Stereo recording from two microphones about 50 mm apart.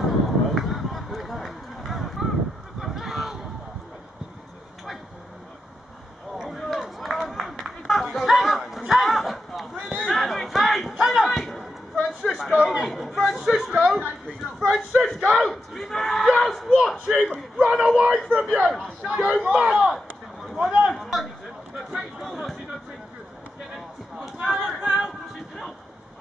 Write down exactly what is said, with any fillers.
Francisco! Francisco! Francisco! Just watch him run away from you! You must! Come on!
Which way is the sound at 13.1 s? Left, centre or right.
Centre.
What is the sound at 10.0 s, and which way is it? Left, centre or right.
Chatter, centre.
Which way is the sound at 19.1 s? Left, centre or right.
Centre.